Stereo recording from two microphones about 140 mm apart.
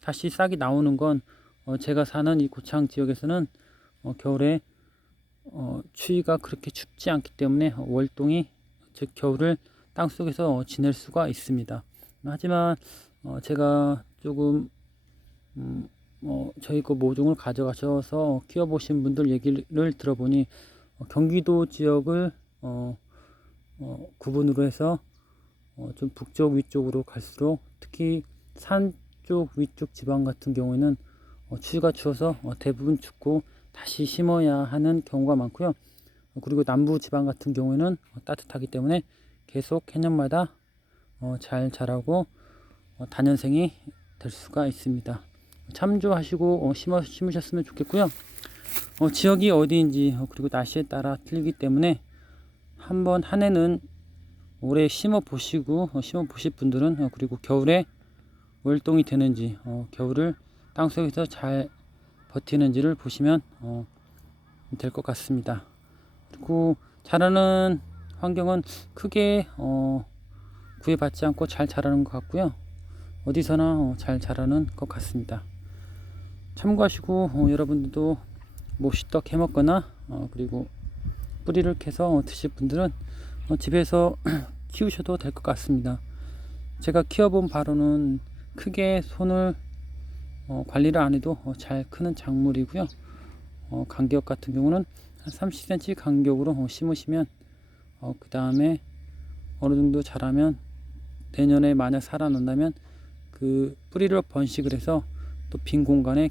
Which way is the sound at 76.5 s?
15° right (ahead or behind).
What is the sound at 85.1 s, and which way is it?
Speech, 5° right (ahead or behind).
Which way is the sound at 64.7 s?
Centre (ahead or behind).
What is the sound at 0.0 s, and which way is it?
Speech, 5° right (ahead or behind).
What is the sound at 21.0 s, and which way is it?
Speech, 20° left (ahead or behind).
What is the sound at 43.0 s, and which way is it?
Speech, centre (ahead or behind).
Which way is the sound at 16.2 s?
15° left (ahead or behind).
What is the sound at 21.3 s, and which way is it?
Speech, 20° left (ahead or behind).